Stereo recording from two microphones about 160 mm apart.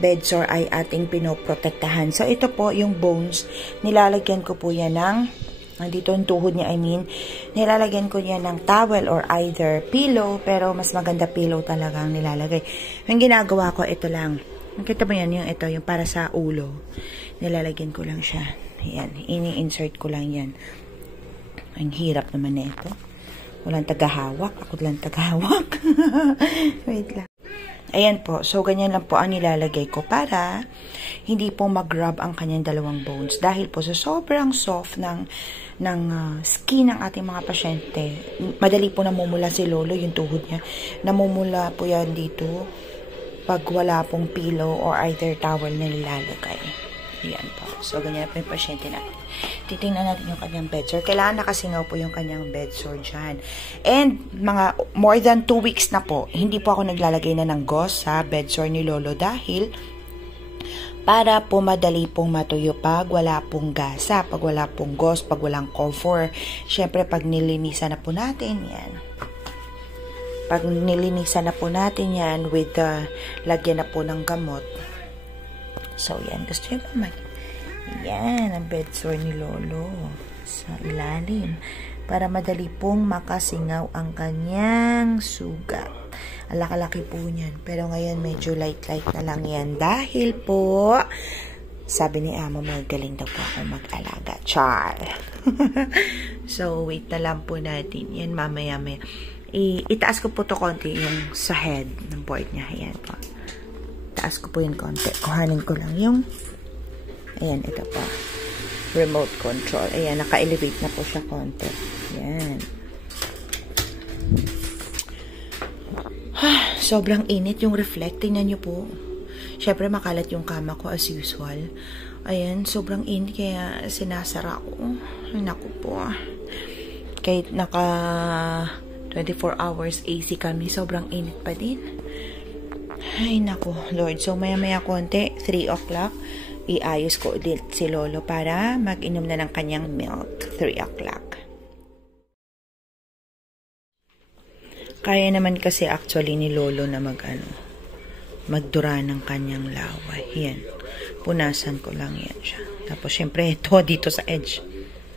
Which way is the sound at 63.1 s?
Centre (ahead or behind).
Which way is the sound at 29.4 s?
10° left (ahead or behind).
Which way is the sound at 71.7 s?
10° right (ahead or behind).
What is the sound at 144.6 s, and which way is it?
Speech, 10° right (ahead or behind).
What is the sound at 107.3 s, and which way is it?
Speech, 20° left (ahead or behind).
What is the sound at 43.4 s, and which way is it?
Speech, 10° left (ahead or behind).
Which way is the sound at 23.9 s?
15° right (ahead or behind).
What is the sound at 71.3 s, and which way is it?
Speech, 10° left (ahead or behind).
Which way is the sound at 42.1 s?
Centre (ahead or behind).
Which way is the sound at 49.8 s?
Centre (ahead or behind).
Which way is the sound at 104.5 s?
20° left (ahead or behind).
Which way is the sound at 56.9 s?
15° left (ahead or behind).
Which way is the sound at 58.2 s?
Centre (ahead or behind).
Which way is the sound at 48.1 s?
15° right (ahead or behind).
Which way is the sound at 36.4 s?
10° right (ahead or behind).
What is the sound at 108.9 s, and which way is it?
Speech, 10° left (ahead or behind).